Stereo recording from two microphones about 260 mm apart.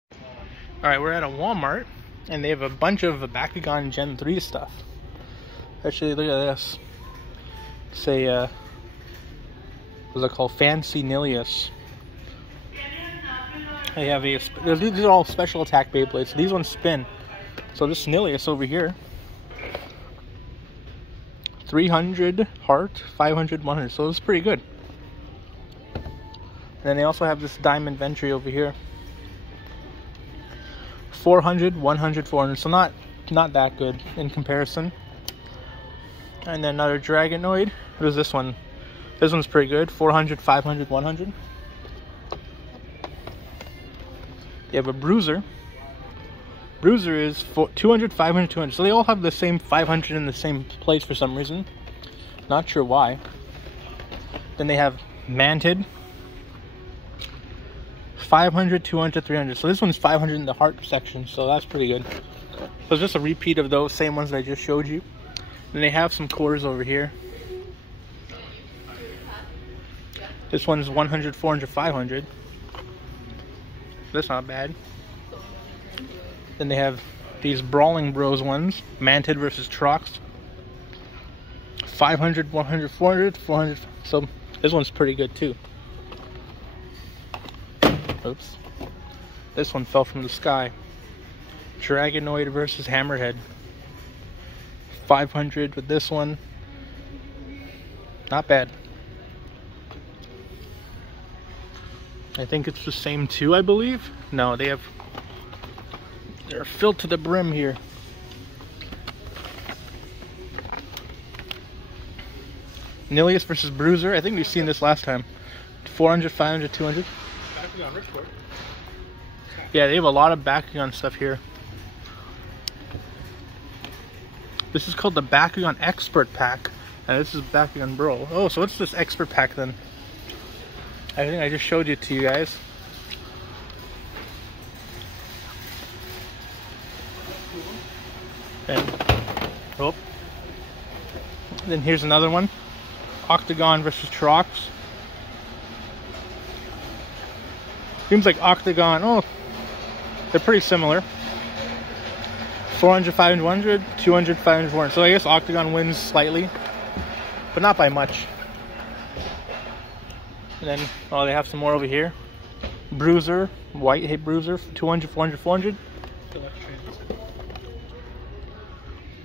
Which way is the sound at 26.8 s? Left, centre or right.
Centre.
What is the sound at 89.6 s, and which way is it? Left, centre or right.
Speech, centre.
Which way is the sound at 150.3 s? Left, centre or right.
Centre.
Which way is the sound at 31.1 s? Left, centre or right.
Centre.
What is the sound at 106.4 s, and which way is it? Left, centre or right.
A man's voice, centre.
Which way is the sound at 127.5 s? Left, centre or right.
Right.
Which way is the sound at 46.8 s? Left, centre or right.
Centre.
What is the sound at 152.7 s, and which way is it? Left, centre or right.
Speech, centre.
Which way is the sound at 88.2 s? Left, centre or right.
Centre.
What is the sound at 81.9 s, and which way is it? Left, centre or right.
Speech, centre.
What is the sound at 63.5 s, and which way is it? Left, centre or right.
Speech, centre.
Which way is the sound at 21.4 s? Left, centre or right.
Centre.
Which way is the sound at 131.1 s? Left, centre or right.
Centre.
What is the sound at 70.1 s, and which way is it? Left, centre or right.
Speech, centre.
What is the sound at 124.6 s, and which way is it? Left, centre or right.
A man's voice, centre.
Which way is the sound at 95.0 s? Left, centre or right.
Centre.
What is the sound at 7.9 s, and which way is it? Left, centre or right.
Speech, centre.